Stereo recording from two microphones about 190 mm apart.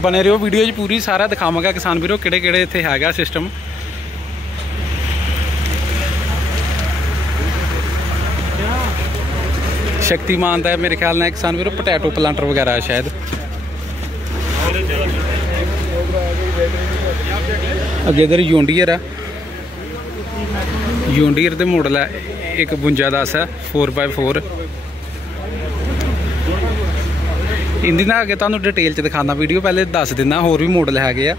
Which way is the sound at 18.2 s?
30° right (ahead or behind).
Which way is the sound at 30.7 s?
20° right (ahead or behind).